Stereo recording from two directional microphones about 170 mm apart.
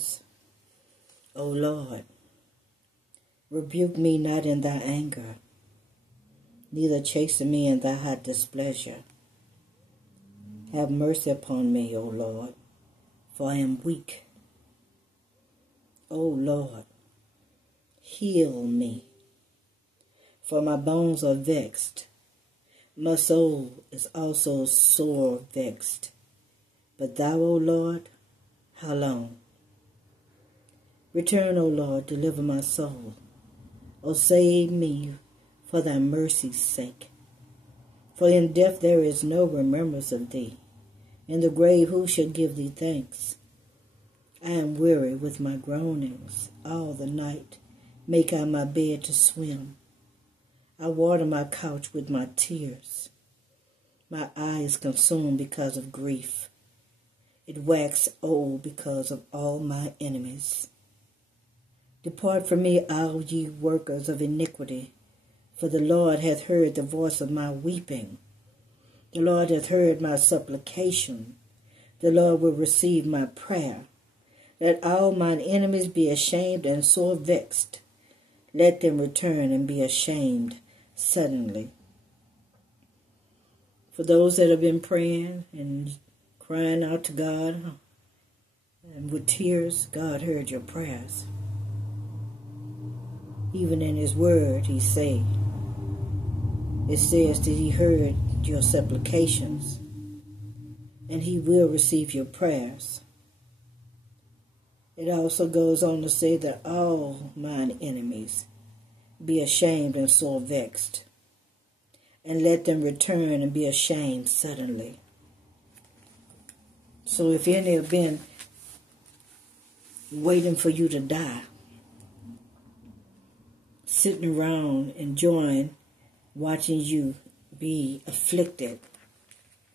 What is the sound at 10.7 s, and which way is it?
Speech, 35° right (ahead or behind).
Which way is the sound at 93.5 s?
35° right (ahead or behind).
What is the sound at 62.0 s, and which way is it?
Speech, 35° right (ahead or behind).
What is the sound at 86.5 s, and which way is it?
Speech, 35° right (ahead or behind).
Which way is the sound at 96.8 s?
35° right (ahead or behind).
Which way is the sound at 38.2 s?
35° right (ahead or behind).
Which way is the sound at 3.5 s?
30° right (ahead or behind).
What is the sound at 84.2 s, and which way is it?
Speech, 40° right (ahead or behind).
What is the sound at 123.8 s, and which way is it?
Speech, 40° right (ahead or behind).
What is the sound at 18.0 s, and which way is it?
Speech, 35° right (ahead or behind).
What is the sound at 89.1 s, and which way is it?
Speech, 40° right (ahead or behind).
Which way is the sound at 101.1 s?
35° right (ahead or behind).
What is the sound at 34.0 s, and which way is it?
Speech, 35° right (ahead or behind).